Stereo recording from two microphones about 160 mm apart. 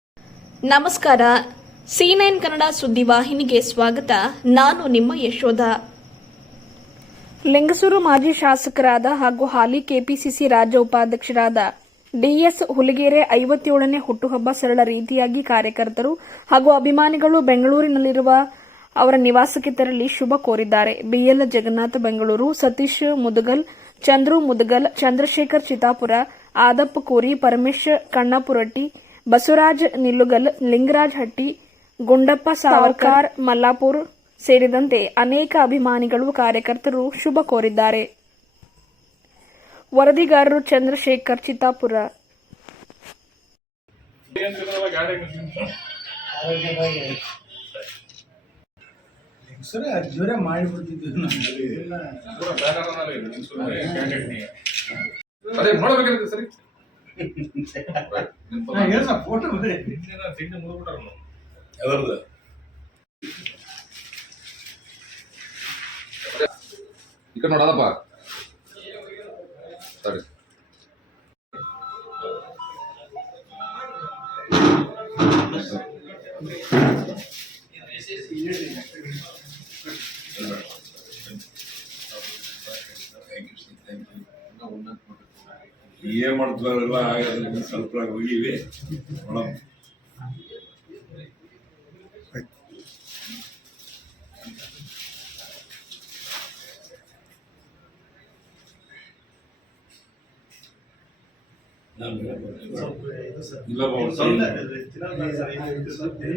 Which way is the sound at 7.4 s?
10° right (ahead or behind).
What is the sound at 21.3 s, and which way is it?
Speech, 15° right (ahead or behind).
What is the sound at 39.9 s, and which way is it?
Speech, 15° right (ahead or behind).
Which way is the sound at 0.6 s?
Centre (ahead or behind).